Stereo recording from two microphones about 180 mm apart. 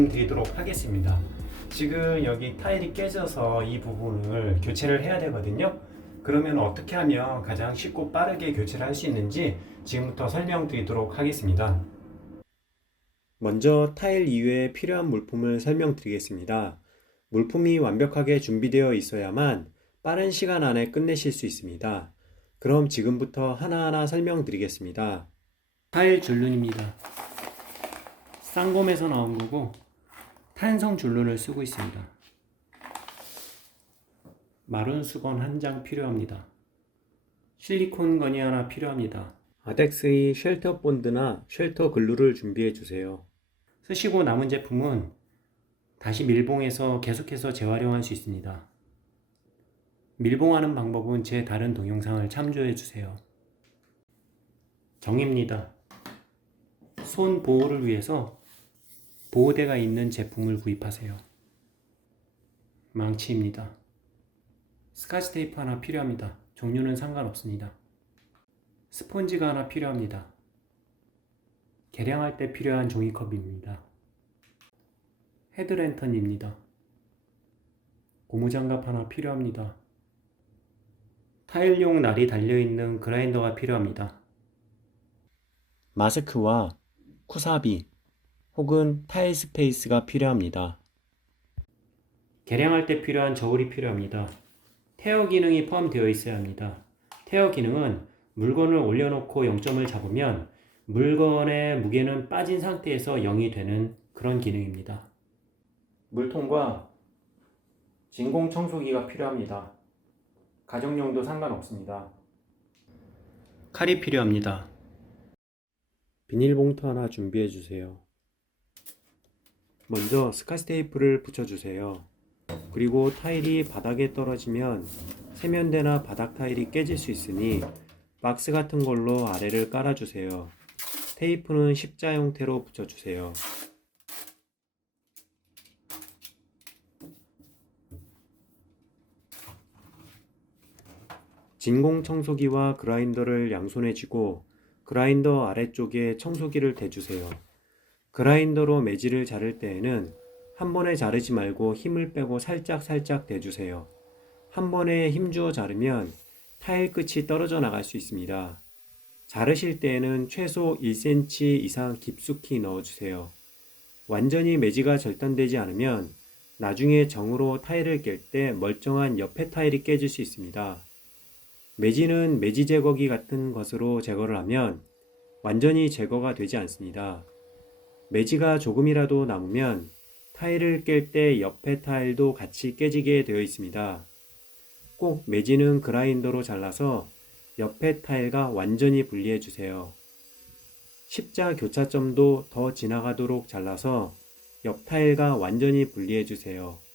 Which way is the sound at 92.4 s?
50° right (ahead or behind).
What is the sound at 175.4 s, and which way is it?
Speech, 50° left (ahead or behind).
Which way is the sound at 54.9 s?
55° right (ahead or behind).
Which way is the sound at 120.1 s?
50° left (ahead or behind).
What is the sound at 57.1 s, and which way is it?
Speech, 55° right (ahead or behind).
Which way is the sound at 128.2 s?
50° left (ahead or behind).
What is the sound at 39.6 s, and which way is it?
Speech, 55° left (ahead or behind).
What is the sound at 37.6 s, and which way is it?
Speech, 55° right (ahead or behind).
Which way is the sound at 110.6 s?
15° right (ahead or behind).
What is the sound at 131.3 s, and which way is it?
Speech, 50° left (ahead or behind).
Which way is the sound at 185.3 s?
50° left (ahead or behind).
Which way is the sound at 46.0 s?
65° right (ahead or behind).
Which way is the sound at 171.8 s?
50° left (ahead or behind).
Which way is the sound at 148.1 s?
50° left (ahead or behind).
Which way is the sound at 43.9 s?
65° right (ahead or behind).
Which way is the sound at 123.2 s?
50° left (ahead or behind).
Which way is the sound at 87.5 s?
35° left (ahead or behind).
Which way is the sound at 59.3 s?
65° right (ahead or behind).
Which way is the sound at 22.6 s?
50° left (ahead or behind).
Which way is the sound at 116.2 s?
35° left (ahead or behind).